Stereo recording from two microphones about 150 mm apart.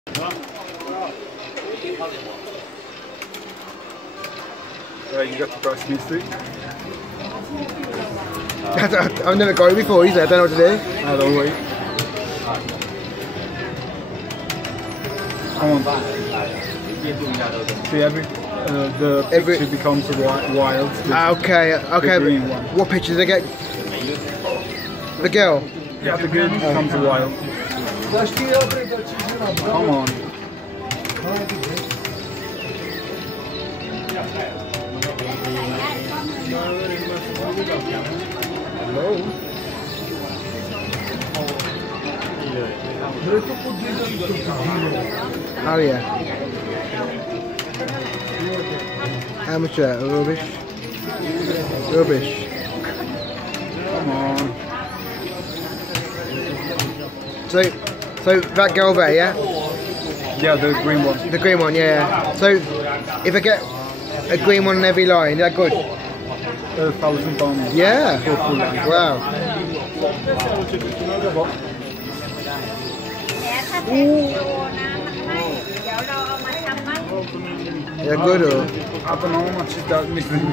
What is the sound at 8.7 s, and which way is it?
Speech, 5° left (ahead or behind).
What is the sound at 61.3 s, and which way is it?
Speech, 10° left (ahead or behind).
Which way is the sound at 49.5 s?
5° left (ahead or behind).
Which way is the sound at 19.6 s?
15° right (ahead or behind).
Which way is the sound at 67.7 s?
5° left (ahead or behind).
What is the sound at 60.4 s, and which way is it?
Speech, 15° right (ahead or behind).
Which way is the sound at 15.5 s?
20° right (ahead or behind).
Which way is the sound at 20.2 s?
15° right (ahead or behind).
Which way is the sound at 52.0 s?
10° left (ahead or behind).